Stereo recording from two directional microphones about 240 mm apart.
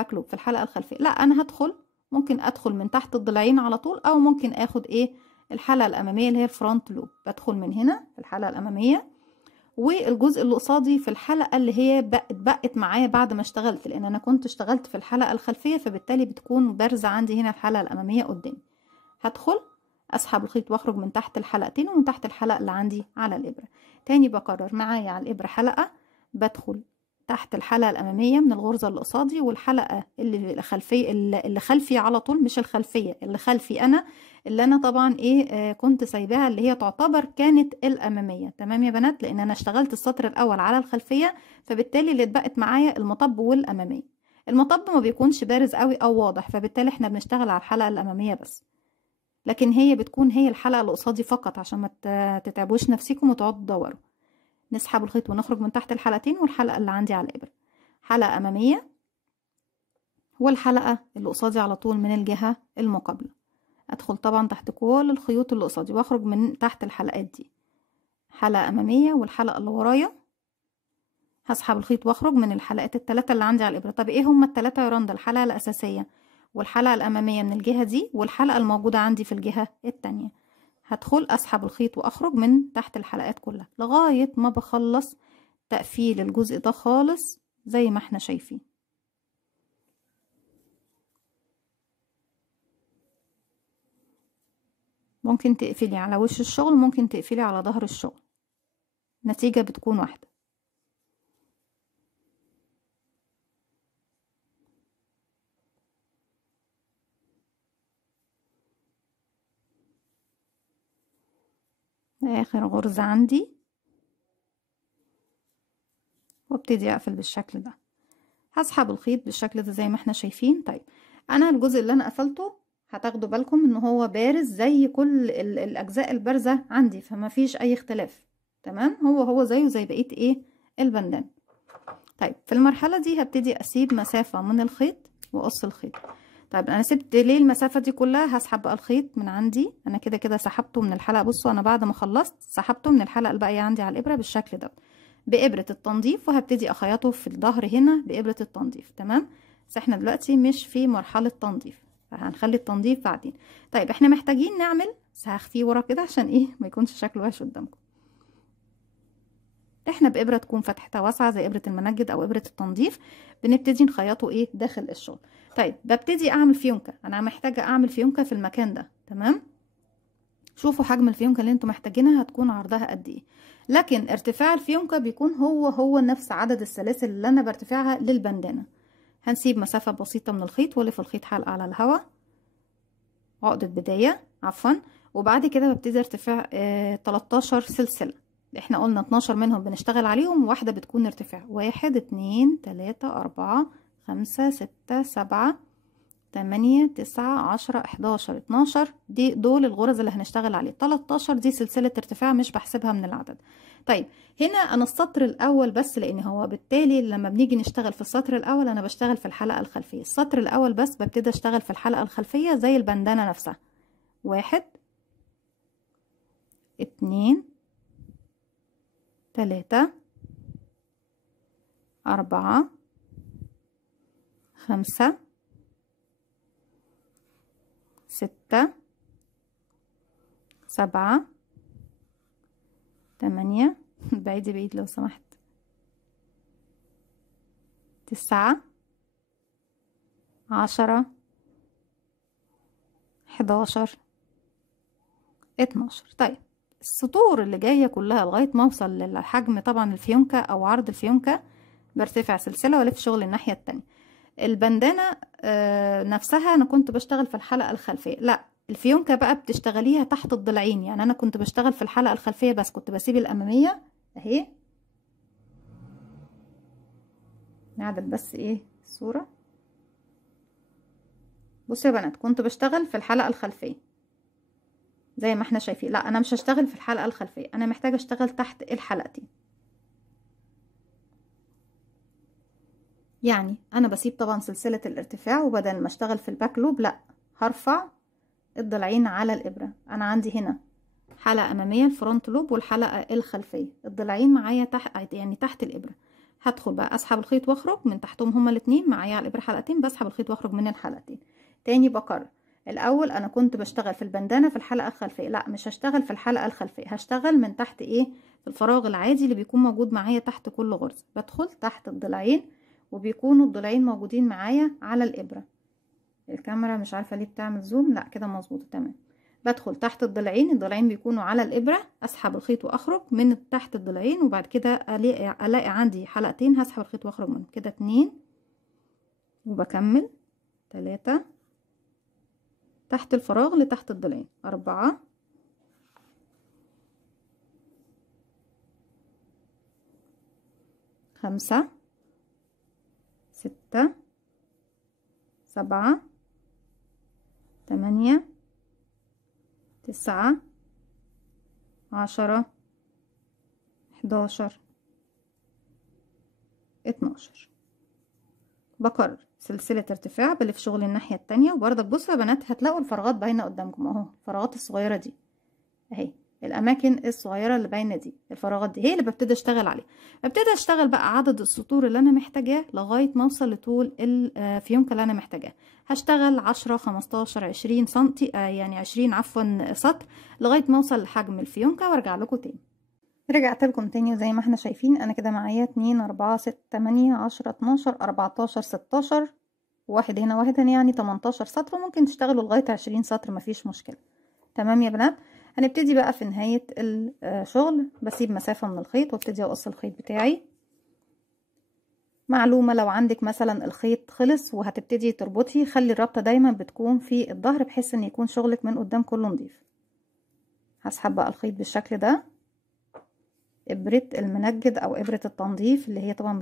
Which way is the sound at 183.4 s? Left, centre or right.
Left.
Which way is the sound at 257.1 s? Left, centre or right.
Centre.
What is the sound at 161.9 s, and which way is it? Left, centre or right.
Speech, left.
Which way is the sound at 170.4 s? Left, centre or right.
Left.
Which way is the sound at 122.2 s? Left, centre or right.
Centre.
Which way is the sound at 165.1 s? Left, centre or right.
Left.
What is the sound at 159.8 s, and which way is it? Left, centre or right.
A woman's voice, left.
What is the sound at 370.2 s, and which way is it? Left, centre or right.
A woman's voice, left.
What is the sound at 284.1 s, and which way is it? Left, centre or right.
A woman's voice, centre.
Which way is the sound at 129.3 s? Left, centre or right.
Centre.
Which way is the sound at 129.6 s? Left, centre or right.
Left.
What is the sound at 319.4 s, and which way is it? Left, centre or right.
Speech, centre.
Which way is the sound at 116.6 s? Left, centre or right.
Left.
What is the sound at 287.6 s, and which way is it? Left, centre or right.
A woman's voice, centre.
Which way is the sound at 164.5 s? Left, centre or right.
Centre.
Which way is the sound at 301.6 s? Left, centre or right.
Centre.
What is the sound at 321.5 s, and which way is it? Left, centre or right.
A woman's voice, left.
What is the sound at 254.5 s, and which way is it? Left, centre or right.
Speech, left.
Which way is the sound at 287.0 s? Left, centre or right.
Centre.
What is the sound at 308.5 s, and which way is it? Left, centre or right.
Speech, left.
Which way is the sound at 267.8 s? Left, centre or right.
Centre.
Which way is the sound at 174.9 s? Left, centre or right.
Centre.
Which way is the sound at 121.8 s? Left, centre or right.
Centre.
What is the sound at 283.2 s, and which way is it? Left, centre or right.
A woman's voice, left.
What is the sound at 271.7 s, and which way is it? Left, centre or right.
Speech, centre.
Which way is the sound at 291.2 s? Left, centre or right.
Left.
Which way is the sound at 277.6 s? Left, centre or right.
Centre.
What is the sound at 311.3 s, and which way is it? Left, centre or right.
A woman's voice, centre.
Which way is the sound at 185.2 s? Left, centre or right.
Left.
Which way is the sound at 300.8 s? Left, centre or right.
Centre.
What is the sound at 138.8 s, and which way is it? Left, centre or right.
A woman's voice, left.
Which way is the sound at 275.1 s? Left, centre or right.
Centre.